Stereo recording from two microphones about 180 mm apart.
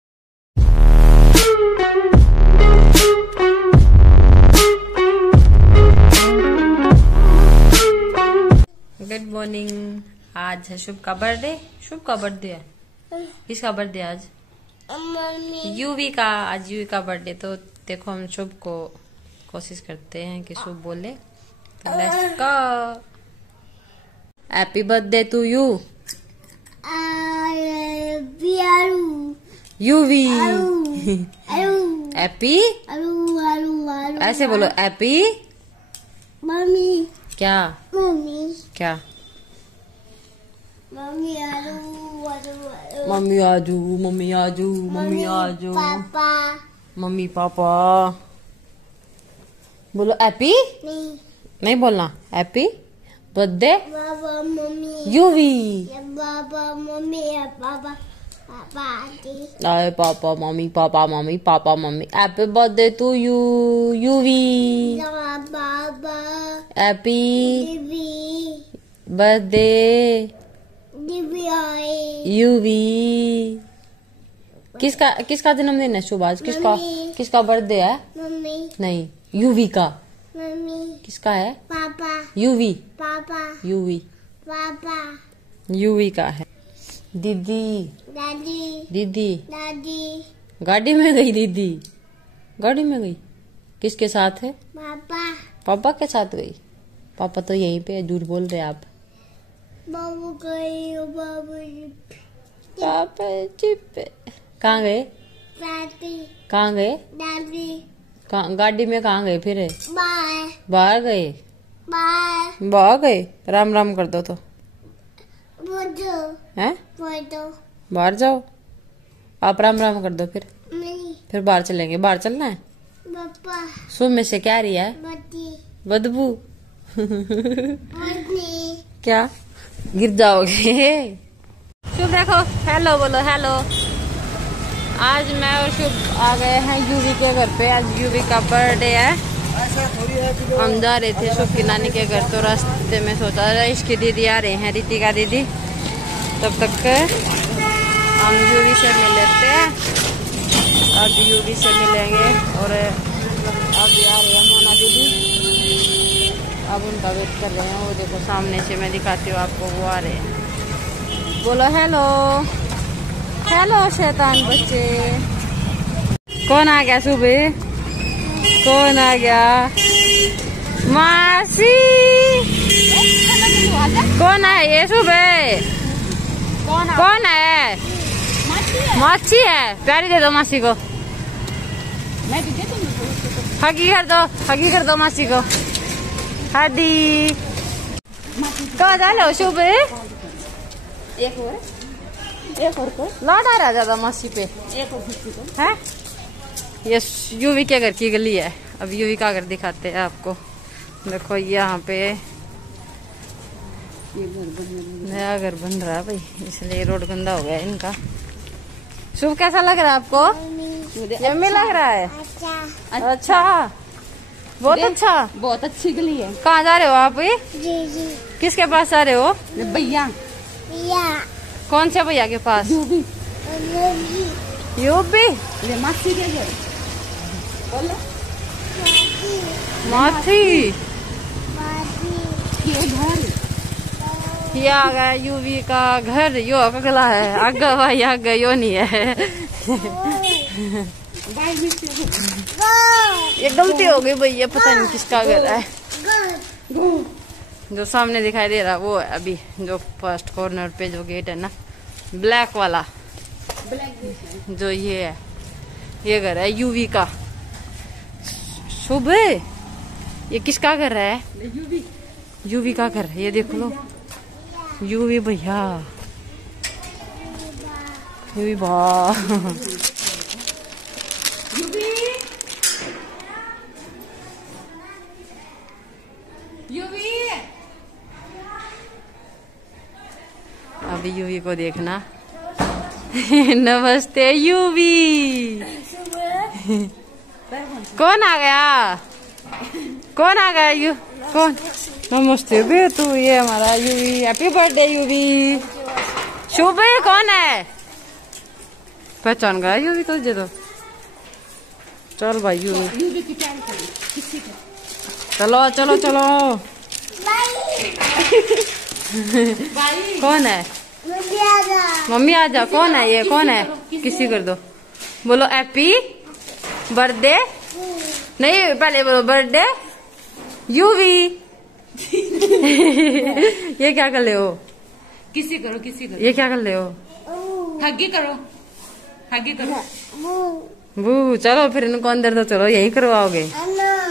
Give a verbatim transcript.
Good morning. आज है शुभ का बर्थडे। शुभ का बर्थडे है। किसका बर्थडे आज? यूवी का। आज यूवी का बर्थडे। तो देखो हम शुभ को कोशिश करते हैं कि शुभ बोले। तो let's go. Happy birthday to you UV. Happy ऐसे बोलो। Happy mummy. क्या मम्मी? क्या मम्मी आजू मम्मी आजू मम्मी आजू मम्मी आजू पापा मम्मी पापा बोलो। हैप्पी नहीं नहीं बोलना। हैप्पी बर्थडे बाबा मम्मी यूवी। बाबा मम्मी पापा पापा अरे papa mummy papa mummy papa mummy. Happy birthday to you UV. Baba happy birthday UV. किसका किसका जन्मदिन है शुभ आज? किसका किसका बर्थडे है? मम्मी नहीं यूवी का। मम्मी किसका है? पापा यूवी। पापा यूवी पापा यूवी का है। दीदी दादी दीदी दादी गाड़ी में गई। दीदी गाड़ी में गई। किसके साथ है? पापा पापा के साथ गई। पापा तो यहीं पे। झूठ बोल रहे आप। बाबू गए बाबू पापा चिप कहाँ गए? कहाँ गए? दादी गाड़ी में कहाँ गए फिर? बाहर बाहर गए। बाहर बाहर गए। राम राम कर दो तो हैं? बाहर जाओ। आप राम राम कर दो फिर। नहीं फिर बाहर चलेंगे। बाहर चलना है। पापा सुन में से क्या रही है? बदबू। क्या गिर जाओगे? शुभ देखो। हेलो बोलो। हेलो। आज मैं और शुभ आ गए हैं यूवी के घर पे। आज यूवी का बर्थडे है। हम जा रहे थे शुभ की नानी के घर। तो रास्ते में सोचा इसकी दीदी आ रहे हैं, रितिका दीदी। तब तक हम यूवी से मिल लेते हैं। अब यूवी से मिलेंगे। और अभी आ रहे हैं मोना दीदी। अब उनका वेट कर रहे हैं। वो देखो सामने से मैं दिखाती हूँ आपको। वो आ रहे हैं। बोलो हेलो। हेलो शैतान बच्चे। कौन आ गया सुबह? कौन आ गया? मासी। कौन है ये सुबह? कौन है? मासी है। प्यारी दे दो मासी को। हगी कर दो, हगी कर दो मासी को। हदी कहाँ झालं शुभ एक और एक और को लाडा रहा ज्यादा मासी पे एक और है। ये यूवी के घर की गली है। अब यूवी का घर दिखाते हैं आपको। देखो यहाँ पे नया घर बन रहा है भाई, इसलिए रोड गंदा हो गया इनका। शुभ कैसा लग रहा है आपको? यम्मी लग रहा है। अच्छा, अच्छा। बहुत अच्छा, बहुत अच्छी गली है। कहाँ जा रहे हो आप? जी जी। किसके पास जा रहे हो? भैया। कौन से भैया के पास? यूबी। यूबी मासी के घर। बोलो मासी ये घर ये आ गया यूवी का घर। यो अगला है आगा भाई आगा यो नहीं है। ये गलती हो गई भैया, पता नहीं किसका घर है। जो सामने दिखाई दे रहा वो है अभी जो फर्स्ट कॉर्नर पे जो गेट है ना ब्लैक वाला, जो ये है ये घर है यूवी का। शुभ ये किसका घर है? यूवी यूवी का घर है। ये देख लो यूवी भैया यूवी भा अभी यूवी को देखना। नमस्ते यूवी। कौन आ गया? कौन आ गया? यू कौन? नमस्ते बे तू। ये हमारा यूवी। Happy birthday UV. शुभ कौन है? पहचान गया यूवी तुझे तो। चल भाई यूवी चलो चलो चलो। कौन है? मम्मी आ जा। कौन है ये? कौन है? किसी कर दो। बोलो हैप्पी बर्थडे। नहीं पहले बोलो बर्थडे यूवी। ये क्या कर ले हो? किसी करो किसी करो। ये क्या कर ले हो? हगी करो हगी करो। बू चलो फिर इनको अंदर तो चलो यही करवाओगे।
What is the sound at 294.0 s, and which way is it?
Speech, 50° left (ahead or behind).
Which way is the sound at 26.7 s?
Centre (ahead or behind).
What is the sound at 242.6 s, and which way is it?
A child's voice, 20° right (ahead or behind).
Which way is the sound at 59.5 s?
15° right (ahead or behind).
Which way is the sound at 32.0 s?
15° right (ahead or behind).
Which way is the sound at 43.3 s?
60° left (ahead or behind).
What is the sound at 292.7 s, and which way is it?
Speech, 5° left (ahead or behind).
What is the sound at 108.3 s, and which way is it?
Speech, 30° right (ahead or behind).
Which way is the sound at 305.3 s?
25° left (ahead or behind).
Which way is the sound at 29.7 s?
15° right (ahead or behind).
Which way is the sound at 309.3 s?
5° left (ahead or behind).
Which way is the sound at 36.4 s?
10° right (ahead or behind).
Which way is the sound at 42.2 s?
25° left (ahead or behind).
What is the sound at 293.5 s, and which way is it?
Speech, 30° left (ahead or behind).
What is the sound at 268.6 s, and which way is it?
Speech, 10° right (ahead or behind).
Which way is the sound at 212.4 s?
15° left (ahead or behind).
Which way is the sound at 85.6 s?
30° right (ahead or behind).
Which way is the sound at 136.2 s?
15° left (ahead or behind).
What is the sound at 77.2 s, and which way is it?
A woman's voice, 20° right (ahead or behind).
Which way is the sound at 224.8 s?
15° left (ahead or behind).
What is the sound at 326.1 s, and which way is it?
Speech, 10° left (ahead or behind).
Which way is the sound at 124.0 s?
25° right (ahead or behind).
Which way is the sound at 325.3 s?
55° left (ahead or behind).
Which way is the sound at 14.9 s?
30° left (ahead or behind).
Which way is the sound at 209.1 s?
5° right (ahead or behind).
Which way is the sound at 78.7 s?
25° right (ahead or behind).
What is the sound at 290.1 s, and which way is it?
A woman's voice, 10° left (ahead or behind).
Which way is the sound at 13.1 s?
30° left (ahead or behind).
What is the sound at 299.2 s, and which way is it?
Speech, 5° left (ahead or behind).